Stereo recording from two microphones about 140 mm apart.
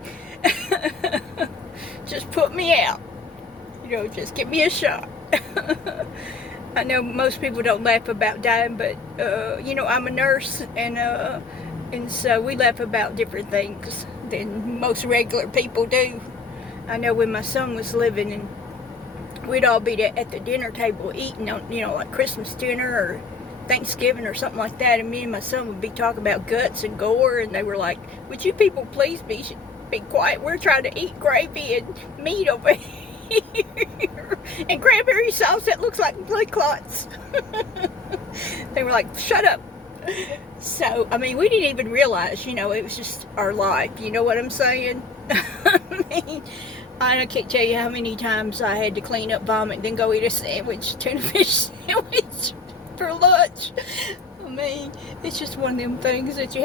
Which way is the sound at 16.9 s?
5° right (ahead or behind).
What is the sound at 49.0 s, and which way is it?
Speech, 5° left (ahead or behind).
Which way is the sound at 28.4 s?
10° left (ahead or behind).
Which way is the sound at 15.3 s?
90° right.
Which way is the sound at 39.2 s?
10° right (ahead or behind).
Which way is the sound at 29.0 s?
10° right (ahead or behind).